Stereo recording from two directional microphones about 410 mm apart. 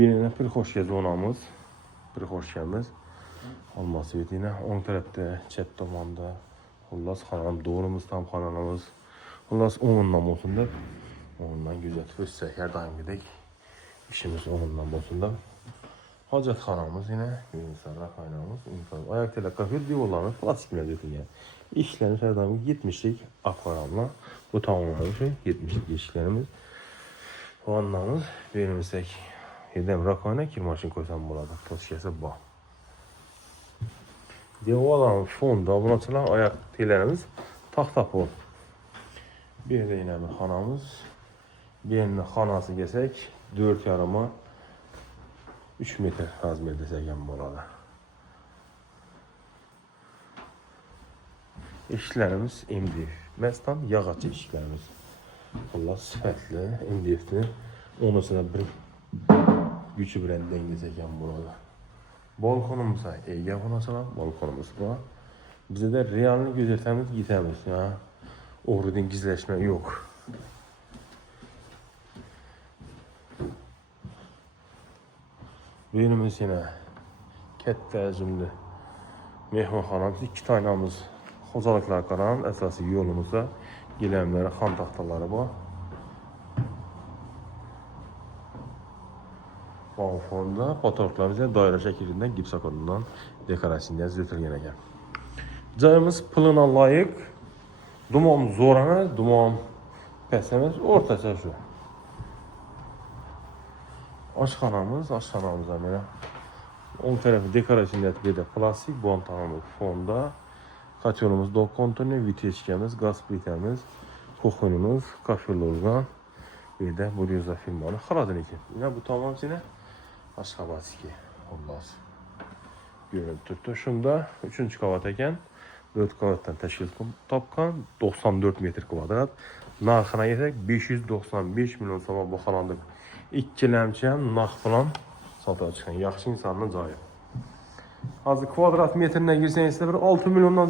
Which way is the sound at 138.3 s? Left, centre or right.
Centre.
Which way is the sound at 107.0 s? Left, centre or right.
Centre.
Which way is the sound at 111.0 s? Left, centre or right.
Centre.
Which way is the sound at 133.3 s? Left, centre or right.
Centre.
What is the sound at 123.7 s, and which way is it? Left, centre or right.
A man's voice, centre.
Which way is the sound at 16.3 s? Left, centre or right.
Centre.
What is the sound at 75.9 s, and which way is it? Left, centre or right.
Speech, centre.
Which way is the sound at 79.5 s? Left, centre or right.
Centre.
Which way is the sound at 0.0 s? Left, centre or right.
Centre.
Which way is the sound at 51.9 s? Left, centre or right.
Centre.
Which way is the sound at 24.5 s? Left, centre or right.
Centre.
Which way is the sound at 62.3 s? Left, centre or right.
Centre.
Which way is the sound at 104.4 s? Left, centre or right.
Centre.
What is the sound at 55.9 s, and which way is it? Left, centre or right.
Speech, centre.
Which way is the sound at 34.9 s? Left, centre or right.
Centre.